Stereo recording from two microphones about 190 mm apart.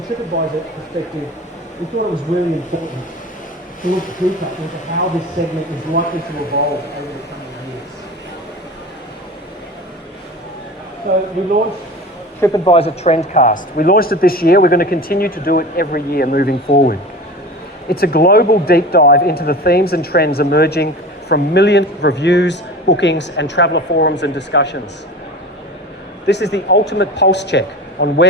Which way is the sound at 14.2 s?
50° left (ahead or behind).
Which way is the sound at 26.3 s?
65° left (ahead or behind).